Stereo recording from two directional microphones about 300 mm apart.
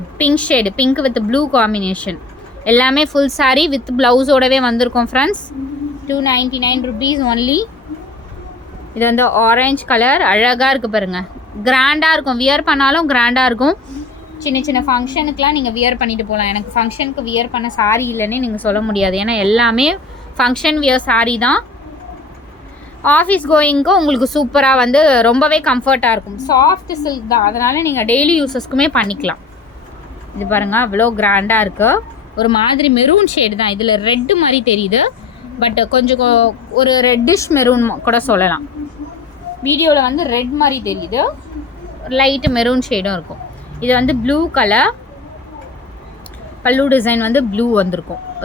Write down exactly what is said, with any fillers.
Pink shade, pink with blue combination. எல்லாமே full sari with ப்ளவுஸோடவே வந்திருக்கும் friends. Two ninety nine rupees only. இது வந்து orange colour, அழகாக இருக்குது பாருங்கள். கிராண்டாக இருக்கும், வியர் பண்ணாலும் கிராண்டாக இருக்கும். சின்ன சின்ன ஃபங்க்ஷனுக்குலாம் நீங்கள் வியர் பண்ணிட்டு போகலாம். எனக்கு ஃபங்க்ஷனுக்கு வியர் பண்ண சாரீ இல்லைன்னு நீங்கள் சொல்ல முடியாது, ஏன்னா எல்லாமே ஃபங்க்ஷன் வியர் சாரீ தான். ஆஃபீஸ் கோயிங்க்கும் உங்களுக்கு சூப்பராக வந்து ரொம்பவே கம்ஃபர்ட்டாக இருக்கும். சாஃப்ட் சில்க் தான், அதனால் நீங்கள் டெய்லி யூஸஸ்க்குமே பண்ணிக்கலாம். இது பாருங்கள் அவ்வளோ கிராண்டாக இருக்குது. ஒரு மாதிரி மெரூன் ஷேடு தான், இதில் ரெட்டு மாதிரி தெரியுது, பட் கொஞ்சம் ஒரு ரெட்டிஷ் மெரூன் கூட சொல்லலாம். வீடியோவில் வந்து ரெட் மாதிரி தெரியுது, லைட்டு மெரூன் ஷேடும் இருக்கும். இது வந்து ப்ளூ கலர், பல்லு டிசைன் வந்து ப்ளூ வந்திருக்கும்.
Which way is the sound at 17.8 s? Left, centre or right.
Centre.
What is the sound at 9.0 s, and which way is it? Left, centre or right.
A woman's voice, centre.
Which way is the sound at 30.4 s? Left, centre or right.
Centre.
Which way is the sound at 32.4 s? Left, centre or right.
Centre.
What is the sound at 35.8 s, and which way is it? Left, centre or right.
Speech, centre.